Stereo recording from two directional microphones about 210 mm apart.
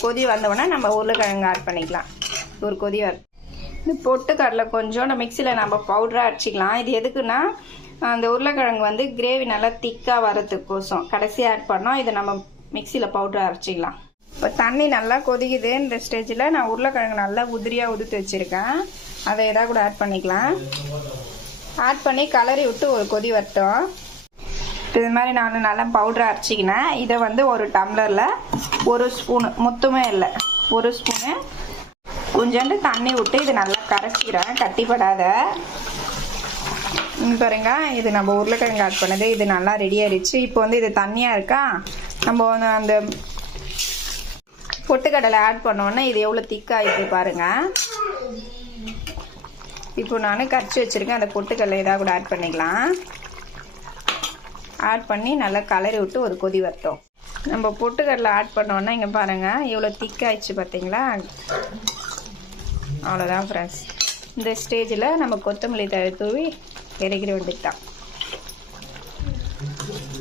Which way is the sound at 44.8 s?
15° left (ahead or behind).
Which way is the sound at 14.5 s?
15° left (ahead or behind).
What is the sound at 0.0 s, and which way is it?
Speech, 10° left (ahead or behind).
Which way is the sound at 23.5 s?
15° left (ahead or behind).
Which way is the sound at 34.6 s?
10° right (ahead or behind).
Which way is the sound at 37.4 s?
15° right (ahead or behind).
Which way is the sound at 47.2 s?
15° left (ahead or behind).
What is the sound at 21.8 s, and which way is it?
Speech, 20° left (ahead or behind).